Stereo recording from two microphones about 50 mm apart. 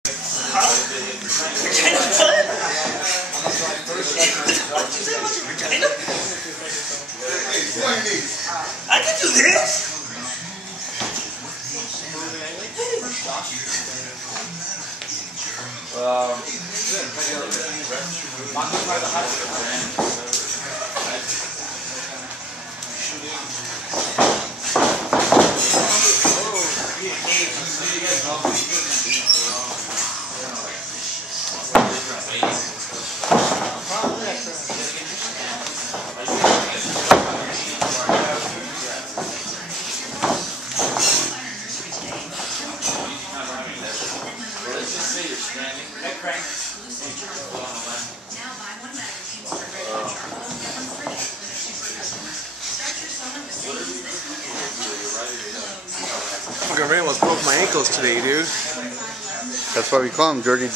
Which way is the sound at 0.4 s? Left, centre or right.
Centre.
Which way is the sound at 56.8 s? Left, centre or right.
Right.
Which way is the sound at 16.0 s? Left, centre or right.
Right.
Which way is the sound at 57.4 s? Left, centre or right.
Right.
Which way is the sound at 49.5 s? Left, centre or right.
Centre.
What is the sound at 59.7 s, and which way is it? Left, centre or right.
Speech, centre.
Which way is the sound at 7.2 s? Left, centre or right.
Centre.